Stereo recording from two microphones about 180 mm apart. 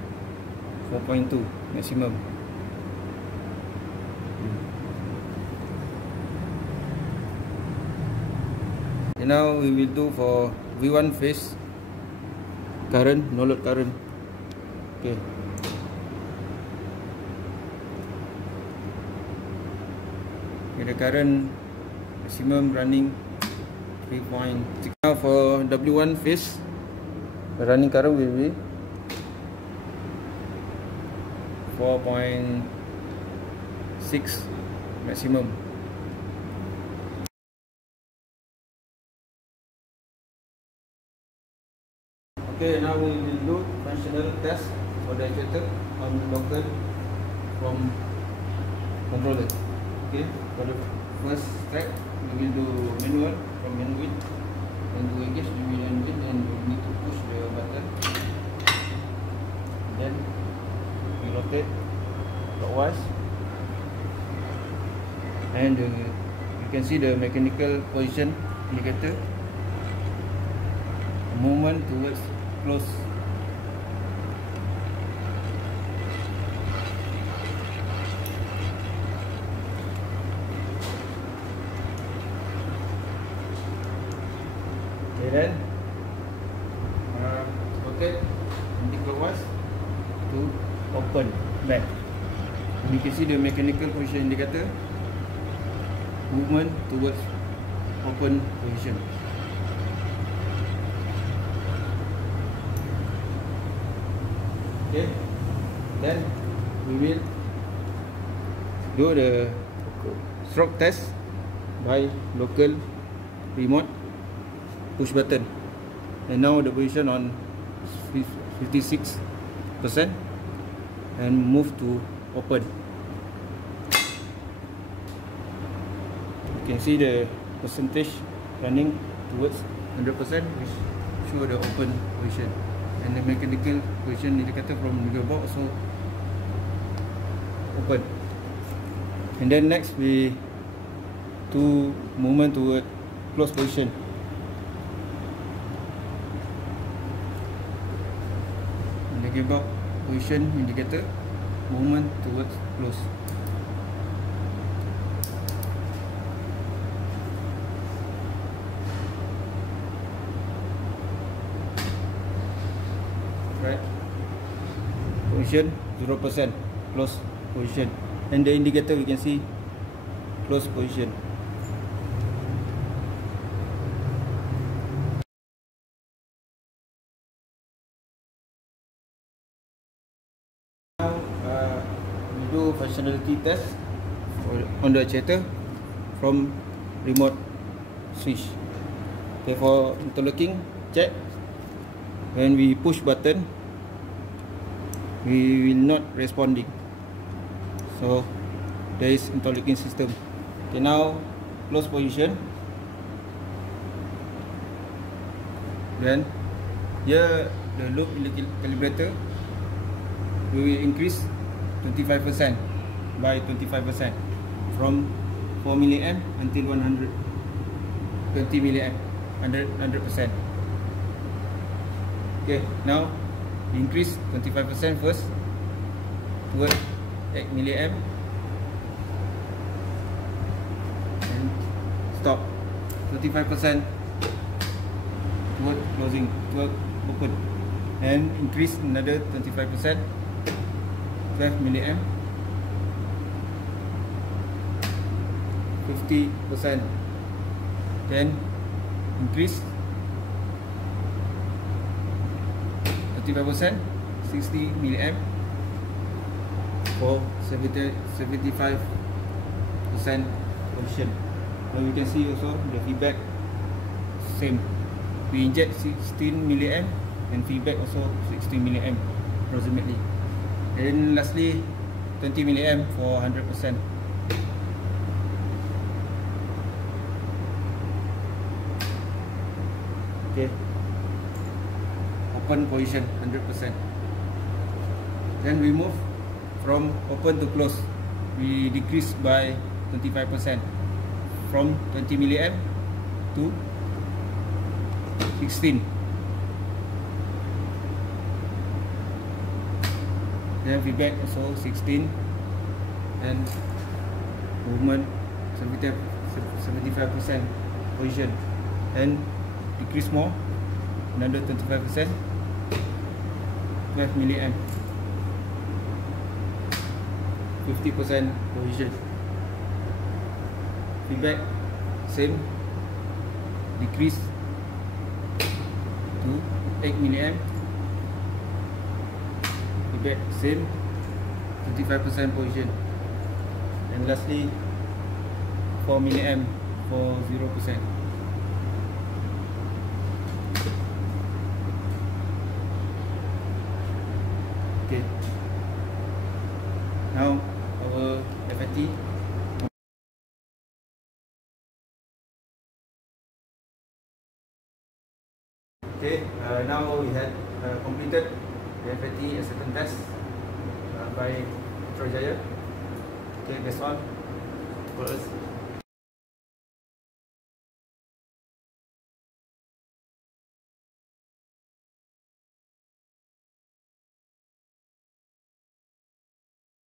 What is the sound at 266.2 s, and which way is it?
Speech, 55° right (ahead or behind).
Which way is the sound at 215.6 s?
45° right (ahead or behind).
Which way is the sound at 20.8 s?
55° left (ahead or behind).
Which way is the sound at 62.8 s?
25° right (ahead or behind).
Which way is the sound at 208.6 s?
55° right (ahead or behind).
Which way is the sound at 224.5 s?
55° right (ahead or behind).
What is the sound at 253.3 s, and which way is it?
Speech, 60° right (ahead or behind).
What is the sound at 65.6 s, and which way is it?
Speech, 55° right (ahead or behind).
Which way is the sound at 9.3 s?
65° left (ahead or behind).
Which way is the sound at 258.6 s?
65° right (ahead or behind).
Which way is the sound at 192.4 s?
40° right (ahead or behind).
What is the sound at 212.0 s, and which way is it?
Speech, 55° right (ahead or behind).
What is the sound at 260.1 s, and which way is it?
Speech, 65° right (ahead or behind).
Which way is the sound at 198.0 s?
45° right (ahead or behind).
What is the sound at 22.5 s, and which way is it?
A man's voice, 50° left (ahead or behind).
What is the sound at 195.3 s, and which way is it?
Speech, 50° right (ahead or behind).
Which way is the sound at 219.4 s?
60° right (ahead or behind).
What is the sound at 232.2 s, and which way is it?
Speech, 70° right (ahead or behind).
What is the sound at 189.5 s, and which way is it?
Speech, 30° right (ahead or behind).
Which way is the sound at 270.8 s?
60° right (ahead or behind).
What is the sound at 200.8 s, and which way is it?
Speech, 30° right (ahead or behind).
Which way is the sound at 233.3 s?
55° right (ahead or behind).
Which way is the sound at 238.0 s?
50° right (ahead or behind).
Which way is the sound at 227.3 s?
65° right (ahead or behind).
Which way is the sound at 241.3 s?
55° right (ahead or behind).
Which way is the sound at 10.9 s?
65° left (ahead or behind).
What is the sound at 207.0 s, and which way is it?
Speech, 65° right (ahead or behind).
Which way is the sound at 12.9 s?
50° left (ahead or behind).